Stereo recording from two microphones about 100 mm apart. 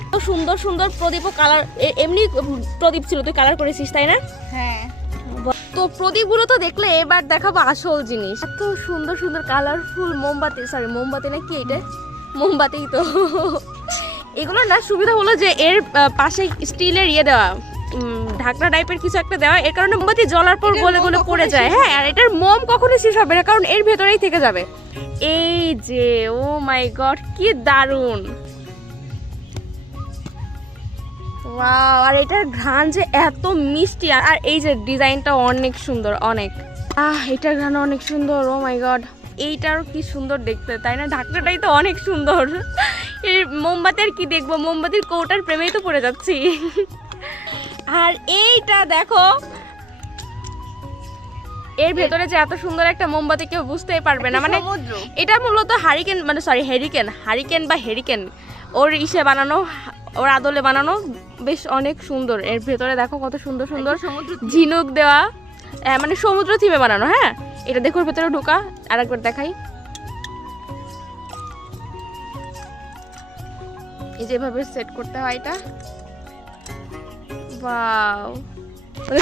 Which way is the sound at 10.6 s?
20° left (ahead or behind).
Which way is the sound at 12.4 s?
50° left (ahead or behind).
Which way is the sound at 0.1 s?
65° left (ahead or behind).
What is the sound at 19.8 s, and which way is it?
A woman's voice, 5° left (ahead or behind).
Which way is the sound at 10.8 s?
35° left (ahead or behind).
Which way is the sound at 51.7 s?
10° right (ahead or behind).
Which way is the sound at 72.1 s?
Centre (ahead or behind).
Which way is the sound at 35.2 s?
5° left (ahead or behind).